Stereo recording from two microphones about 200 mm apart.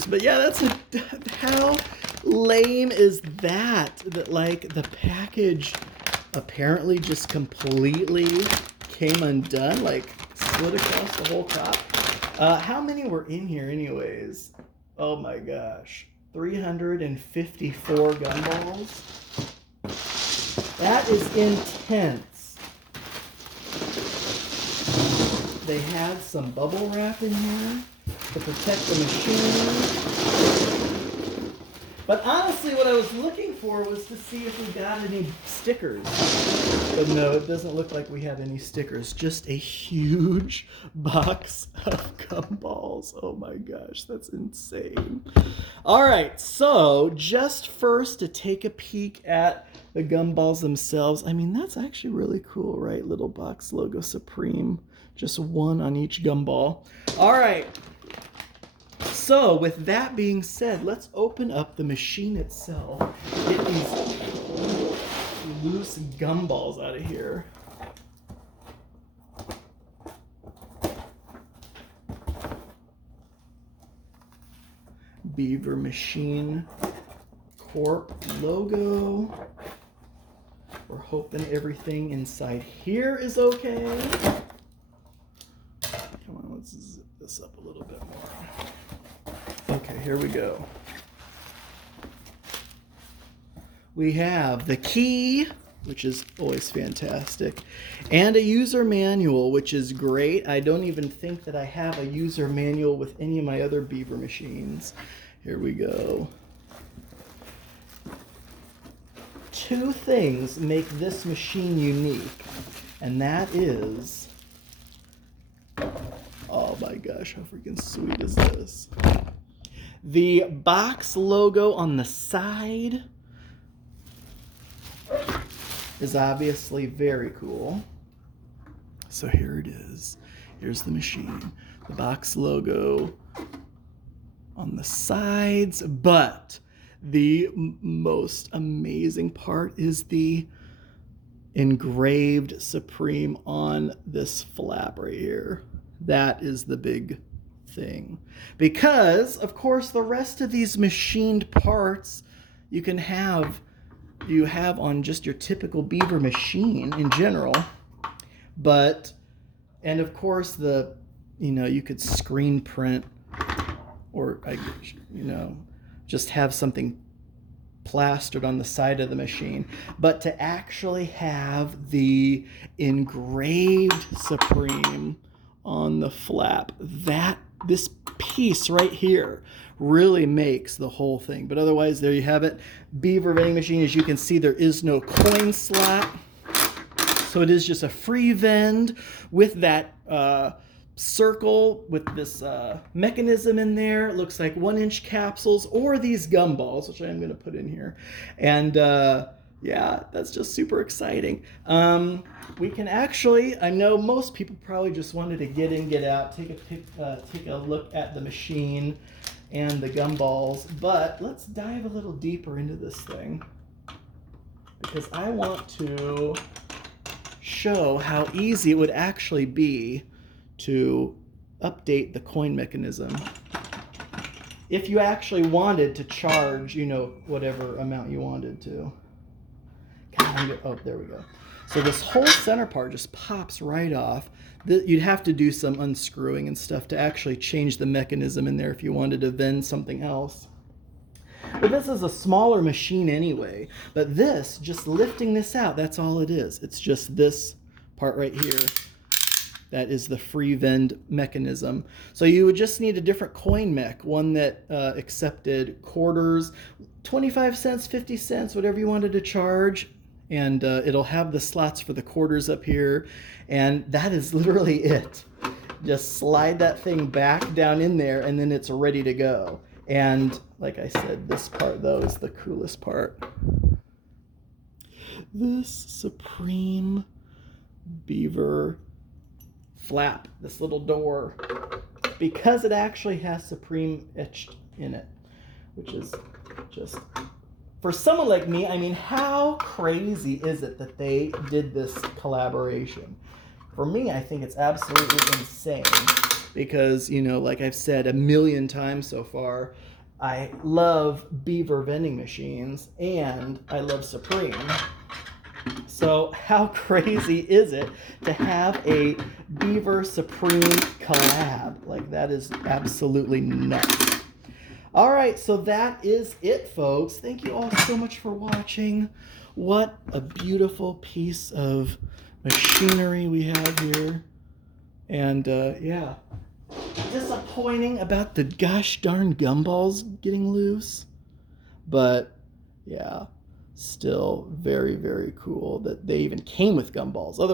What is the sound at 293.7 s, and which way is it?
Speech, 20° right (ahead or behind).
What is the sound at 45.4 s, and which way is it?
Speech, 30° right (ahead or behind).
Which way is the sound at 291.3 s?
Centre (ahead or behind).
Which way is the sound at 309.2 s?
5° right (ahead or behind).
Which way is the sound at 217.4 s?
40° right (ahead or behind).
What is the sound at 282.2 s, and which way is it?
Speech, 40° right (ahead or behind).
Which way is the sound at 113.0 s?
45° right (ahead or behind).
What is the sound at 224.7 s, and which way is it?
Speech, 35° right (ahead or behind).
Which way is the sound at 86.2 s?
35° right (ahead or behind).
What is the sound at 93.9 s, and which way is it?
Speech, 50° right (ahead or behind).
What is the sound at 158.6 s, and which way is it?
Speech, 55° right (ahead or behind).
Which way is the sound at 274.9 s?
35° right (ahead or behind).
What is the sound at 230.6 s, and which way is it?
Speech, 40° right (ahead or behind).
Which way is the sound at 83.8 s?
10° right (ahead or behind).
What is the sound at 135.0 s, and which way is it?
Speech, 50° right (ahead or behind).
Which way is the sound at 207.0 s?
40° right (ahead or behind).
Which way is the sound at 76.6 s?
5° right (ahead or behind).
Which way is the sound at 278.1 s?
35° right (ahead or behind).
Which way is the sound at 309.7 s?
35° right (ahead or behind).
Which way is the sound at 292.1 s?
25° right (ahead or behind).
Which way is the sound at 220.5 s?
35° right (ahead or behind).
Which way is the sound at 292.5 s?
30° right (ahead or behind).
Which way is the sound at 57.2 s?
55° right (ahead or behind).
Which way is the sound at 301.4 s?
25° right (ahead or behind).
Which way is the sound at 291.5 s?
25° right (ahead or behind).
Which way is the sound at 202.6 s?
45° right (ahead or behind).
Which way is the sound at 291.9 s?
5° right (ahead or behind).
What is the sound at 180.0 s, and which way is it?
Speech, 45° right (ahead or behind).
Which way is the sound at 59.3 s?
55° right (ahead or behind).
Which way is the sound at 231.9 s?
50° right (ahead or behind).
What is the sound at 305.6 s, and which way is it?
Speech, centre (ahead or behind).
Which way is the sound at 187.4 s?
50° right (ahead or behind).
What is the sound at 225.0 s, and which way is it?
Speech, 35° right (ahead or behind).